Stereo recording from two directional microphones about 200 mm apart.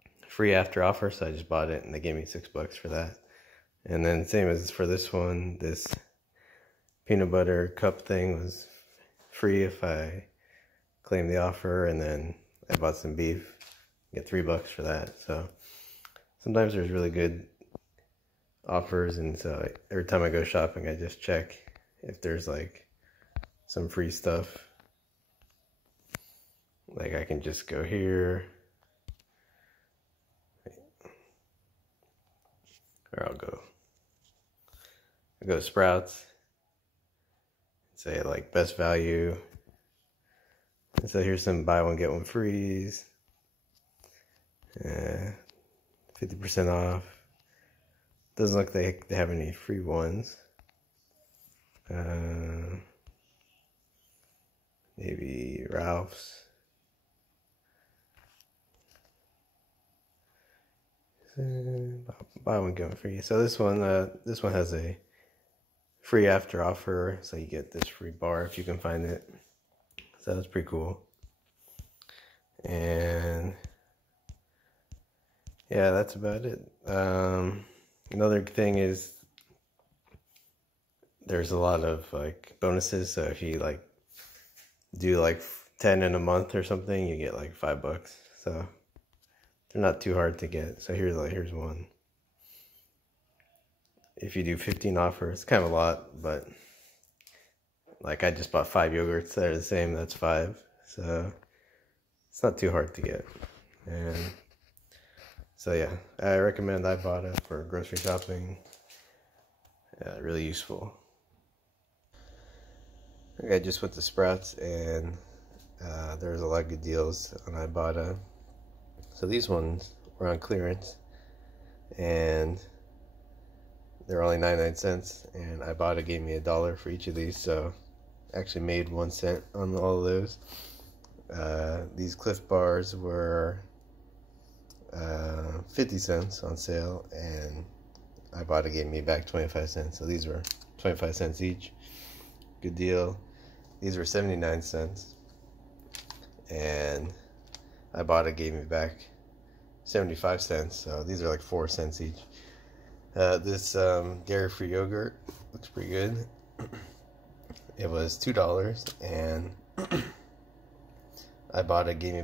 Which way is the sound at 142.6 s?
15° right (ahead or behind).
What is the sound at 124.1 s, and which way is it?
Speech, 15° right (ahead or behind).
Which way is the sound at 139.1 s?
15° right (ahead or behind).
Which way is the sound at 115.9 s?
15° right (ahead or behind).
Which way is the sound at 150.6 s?
30° right (ahead or behind).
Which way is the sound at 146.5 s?
10° right (ahead or behind).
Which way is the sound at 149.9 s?
5° right (ahead or behind).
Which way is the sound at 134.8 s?
15° right (ahead or behind).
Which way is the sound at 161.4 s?
15° right (ahead or behind).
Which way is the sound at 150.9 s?
10° right (ahead or behind).